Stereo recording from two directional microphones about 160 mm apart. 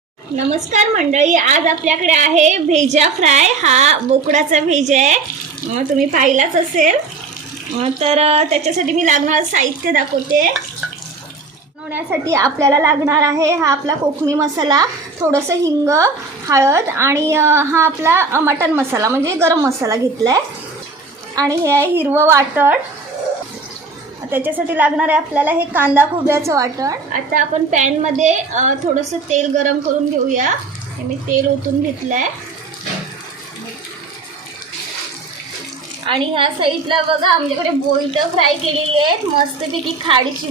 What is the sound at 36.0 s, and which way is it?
A woman's voice, 30° right (ahead or behind).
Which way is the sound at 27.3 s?
50° right (ahead or behind).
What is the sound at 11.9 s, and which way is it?
A child's voice, 15° right (ahead or behind).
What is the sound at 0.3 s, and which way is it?
A woman's voice, 45° right (ahead or behind).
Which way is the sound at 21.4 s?
15° right (ahead or behind).